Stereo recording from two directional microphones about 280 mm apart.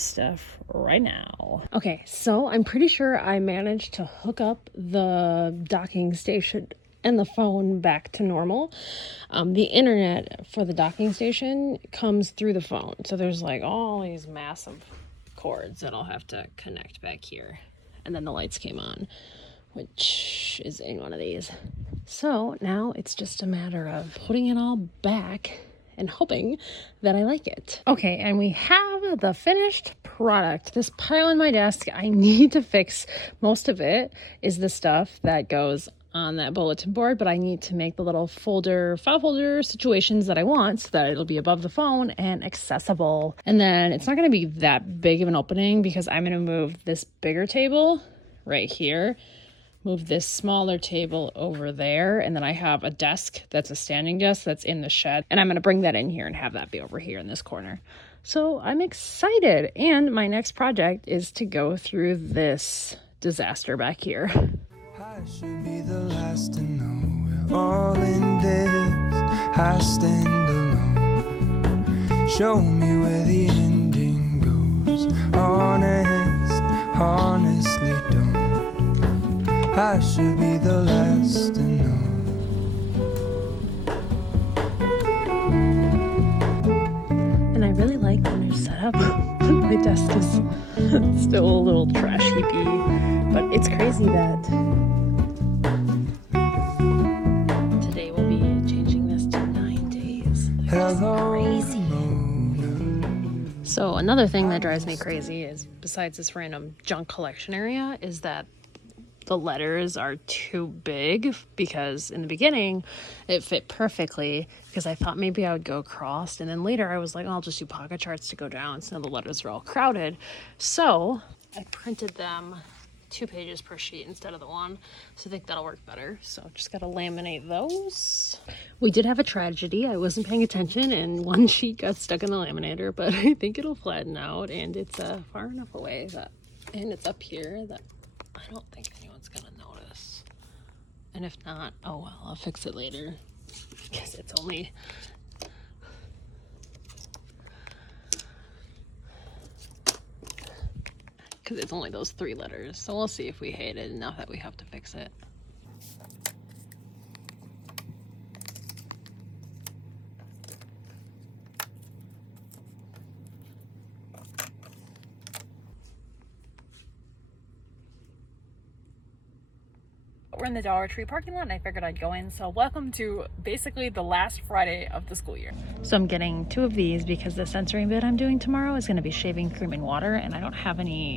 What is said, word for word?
stuff right now. Okay, so I'm pretty sure I managed to hook up the docking station and the phone back to normal. Um, the internet for the docking station comes through the phone. So there's like all these massive cords that I'll have to connect back here. And then the lights came on, which is in one of these. So now it's just a matter of putting it all back and hoping that I like it. Okay, and we have the finished product. This pile on my desk, I need to fix. Most of it is the stuff that goes on that bulletin board, but I need to make the little folder, file folder situations that I want so that it'll be above the phone and accessible. And then it's not going to be that big of an opening because I'm going to move this bigger table right here, move this smaller table over there, and then I have a desk that's a standing desk that's in the shed, and I'm going to bring that in here and have that be over here in this corner. So I'm excited, and my next project is to go through this disaster back here. I should be the last to know we're all in this. I stand alone. Show me where the ending goes. Honest, honestly don't. I should be the last to know. And I really like the new setup. My desk is still a little trash heapy, but it's crazy that today we'll be changing this to nine days. That's crazy. So another thing that drives me crazy is, besides this random junk collection area, is that the letters are too big, because in the beginning it fit perfectly because I thought maybe I would go across, and then later I was like, oh, I'll just do pocket charts to go down, so now the letters are all crowded. So I printed them two pages per sheet instead of the one, so I think that'll work better. So just gotta laminate those. We did have a tragedy. I wasn't paying attention and one sheet got stuck in the laminator, but I think it'll flatten out, and it's uh, far enough away that, and it's up here, that I don't think anyone's gonna notice. And if not, oh well, I'll fix it later because it's only because it's only those three letters. So we'll see if we hate it enough that we have to fix it. We're in the Dollar Tree parking lot and I figured I'd go in. So welcome to basically the last Friday of the school year. So I'm getting two of these because the sensory bit I'm doing tomorrow is going to be shaving cream and water, and I don't have any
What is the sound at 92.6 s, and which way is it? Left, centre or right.
Speech, centre.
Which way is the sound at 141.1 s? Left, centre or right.
Centre.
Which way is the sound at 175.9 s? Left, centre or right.
Centre.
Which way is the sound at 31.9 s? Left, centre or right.
Right.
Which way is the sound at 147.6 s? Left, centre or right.
Centre.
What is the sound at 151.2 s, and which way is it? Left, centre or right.
Speech, centre.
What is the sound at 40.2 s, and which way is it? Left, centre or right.
Speech, right.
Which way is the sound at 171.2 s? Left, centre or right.
Centre.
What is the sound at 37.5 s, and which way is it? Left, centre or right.
Speech, right.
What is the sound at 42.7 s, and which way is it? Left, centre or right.
Speech, right.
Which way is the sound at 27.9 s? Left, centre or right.
Right.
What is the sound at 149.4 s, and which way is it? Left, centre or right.
Crunch, centre.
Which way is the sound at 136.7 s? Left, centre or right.
Right.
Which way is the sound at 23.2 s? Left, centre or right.
Centre.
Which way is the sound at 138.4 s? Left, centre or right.
Centre.